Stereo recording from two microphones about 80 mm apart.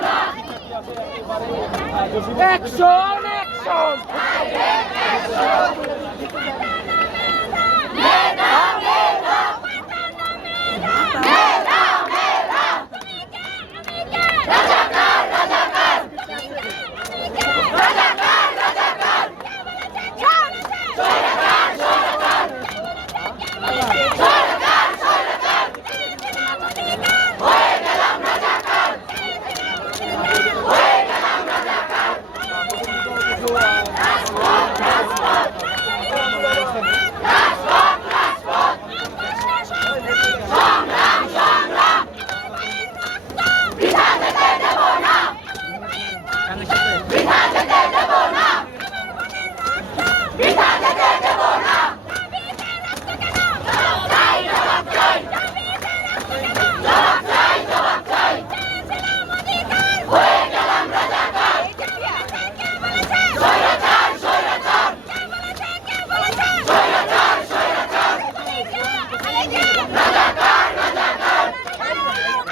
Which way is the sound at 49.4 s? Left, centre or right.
Right.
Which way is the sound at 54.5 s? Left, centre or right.
Centre.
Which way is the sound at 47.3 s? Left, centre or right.
Centre.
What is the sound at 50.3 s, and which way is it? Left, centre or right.
Battle cry, left.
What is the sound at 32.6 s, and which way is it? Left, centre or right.
Run, left.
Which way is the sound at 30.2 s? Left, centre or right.
Left.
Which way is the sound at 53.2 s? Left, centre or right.
Left.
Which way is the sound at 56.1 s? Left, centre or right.
Left.